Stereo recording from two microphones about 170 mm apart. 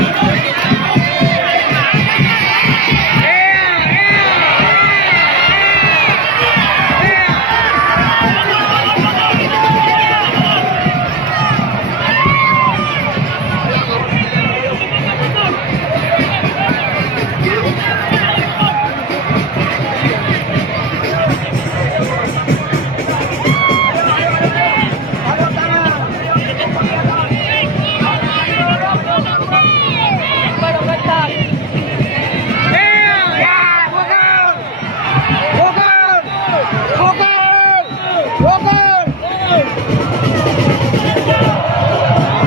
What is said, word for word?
Rock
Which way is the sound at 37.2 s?
35° right (ahead or behind).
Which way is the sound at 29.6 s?
80° left.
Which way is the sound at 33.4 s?
40° right (ahead or behind).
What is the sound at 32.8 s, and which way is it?
Run, 90° left.